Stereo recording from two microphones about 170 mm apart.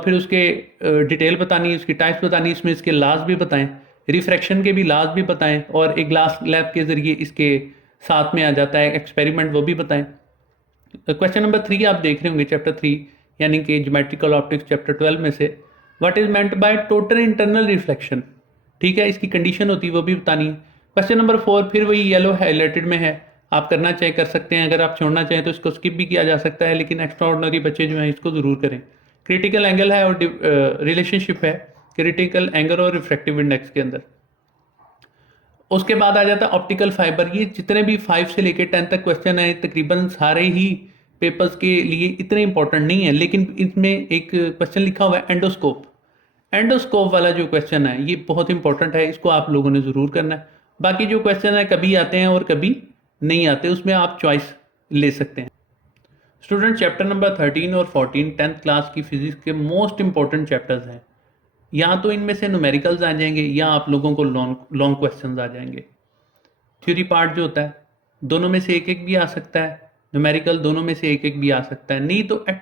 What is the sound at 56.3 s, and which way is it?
Speech, 45° right (ahead or behind).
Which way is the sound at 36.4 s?
45° right (ahead or behind).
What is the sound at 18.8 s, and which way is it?
Speech, 45° right (ahead or behind).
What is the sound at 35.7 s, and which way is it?
Speech, 45° right (ahead or behind).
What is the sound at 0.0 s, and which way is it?
Speech, 45° right (ahead or behind).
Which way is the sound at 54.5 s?
45° right (ahead or behind).